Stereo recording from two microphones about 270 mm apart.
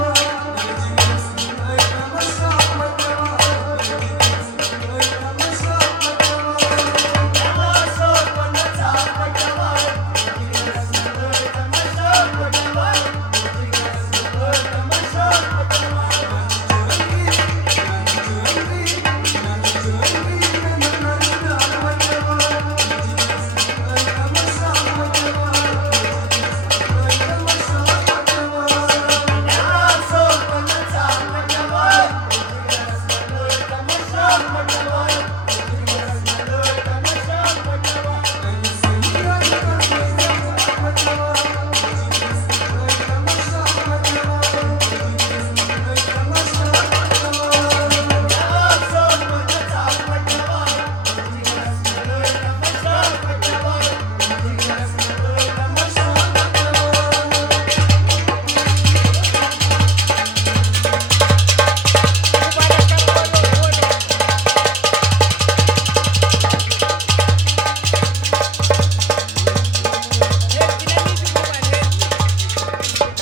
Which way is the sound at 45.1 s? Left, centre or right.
Right.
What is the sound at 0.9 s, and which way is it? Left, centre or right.
Music, right.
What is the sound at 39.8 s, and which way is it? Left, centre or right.
Music, right.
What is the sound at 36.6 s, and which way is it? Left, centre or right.
Music, right.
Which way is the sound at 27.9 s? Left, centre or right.
Right.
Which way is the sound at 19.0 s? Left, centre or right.
Right.